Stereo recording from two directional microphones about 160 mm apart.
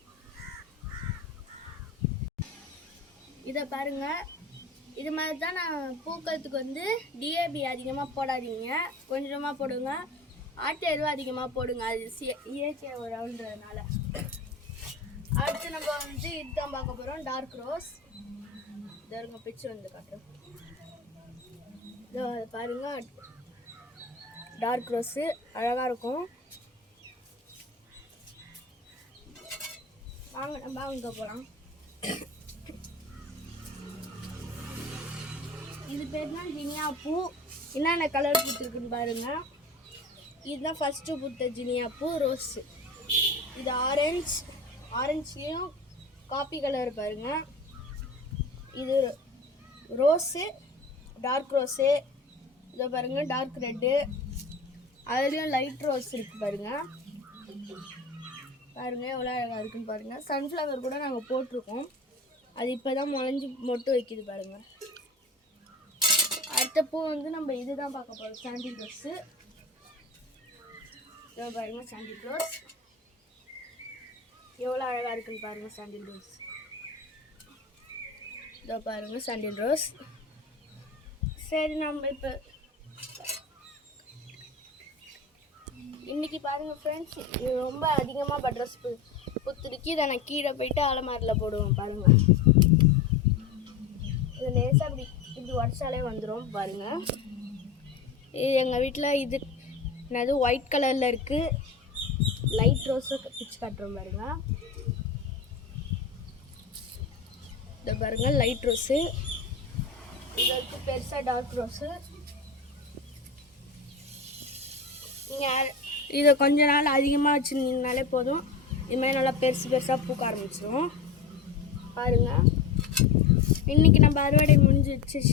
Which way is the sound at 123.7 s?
55° left (ahead or behind).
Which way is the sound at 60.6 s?
30° left (ahead or behind).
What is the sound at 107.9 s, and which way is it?
Speech, 55° left (ahead or behind).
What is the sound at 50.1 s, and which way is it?
A woman's voice, 20° left (ahead or behind).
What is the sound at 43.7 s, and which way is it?
A woman's voice, 30° left (ahead or behind).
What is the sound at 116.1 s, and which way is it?
Speech, 85° left.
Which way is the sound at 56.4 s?
10° left (ahead or behind).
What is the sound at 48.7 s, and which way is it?
A woman's voice, 20° left (ahead or behind).